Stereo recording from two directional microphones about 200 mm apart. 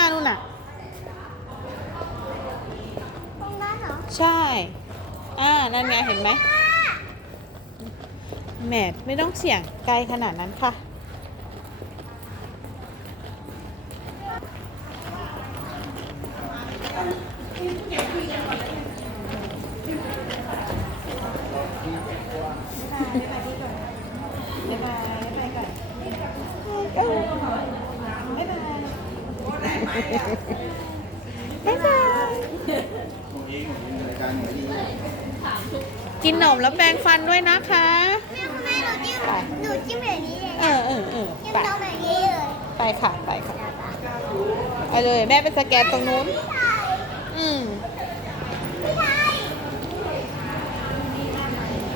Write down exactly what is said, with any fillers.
นู่นน่ะตรงนั้นเหรอใช่อ่านั่นไงเห็นไหมแหมไม่ต้องเสี่ยงไกลขนาดนั้นค่ะบ๊ายบายบ๊ายบายก่อนบ๊ายบายบ๊ายบายกินขนมแล้วแปรงฟันด้วยนะคะแม่หนูจิ้มหนูจิ้มแบบนี้เลยเออเออเออจิ้มน้องแบบนี้เลยไปค่ะไปค่ะไปเลยแม่ไปสแกนตรงนู้นอืม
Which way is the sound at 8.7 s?
30° left (ahead or behind).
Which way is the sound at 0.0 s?
20° left (ahead or behind).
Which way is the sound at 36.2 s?
45° left (ahead or behind).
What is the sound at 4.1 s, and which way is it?
A child's voice, 20° left (ahead or behind).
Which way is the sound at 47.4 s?
30° left (ahead or behind).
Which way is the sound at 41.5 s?
30° left (ahead or behind).